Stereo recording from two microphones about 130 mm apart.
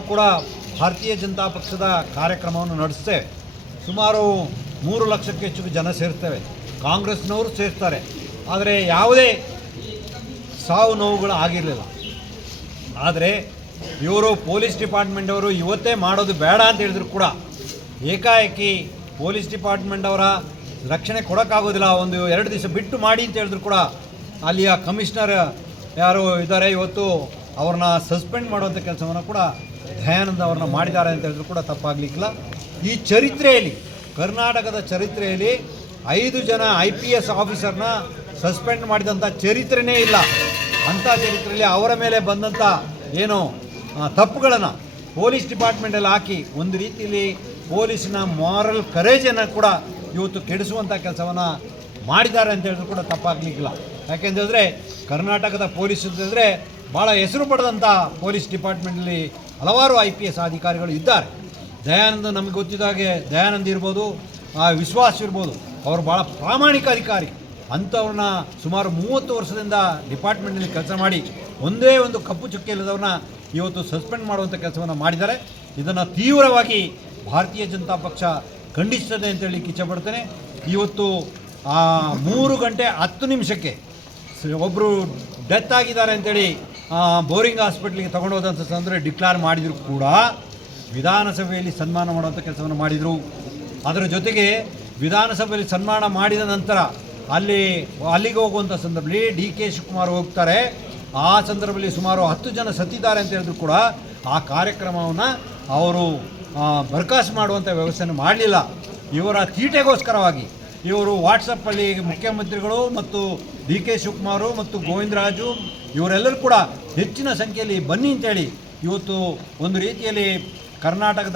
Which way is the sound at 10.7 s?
35° right (ahead or behind).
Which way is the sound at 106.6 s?
30° right (ahead or behind).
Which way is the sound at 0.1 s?
30° right (ahead or behind).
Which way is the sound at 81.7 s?
35° right (ahead or behind).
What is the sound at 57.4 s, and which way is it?
A man's voice, 40° right (ahead or behind).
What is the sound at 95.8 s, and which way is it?
A man's voice, 35° right (ahead or behind).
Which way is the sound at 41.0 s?
30° right (ahead or behind).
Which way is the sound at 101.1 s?
30° right (ahead or behind).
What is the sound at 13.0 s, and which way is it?
A man's voice, 30° right (ahead or behind).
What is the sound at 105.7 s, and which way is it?
A man's voice, 40° right (ahead or behind).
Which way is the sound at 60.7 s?
25° right (ahead or behind).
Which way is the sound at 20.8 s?
35° right (ahead or behind).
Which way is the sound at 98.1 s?
40° right (ahead or behind).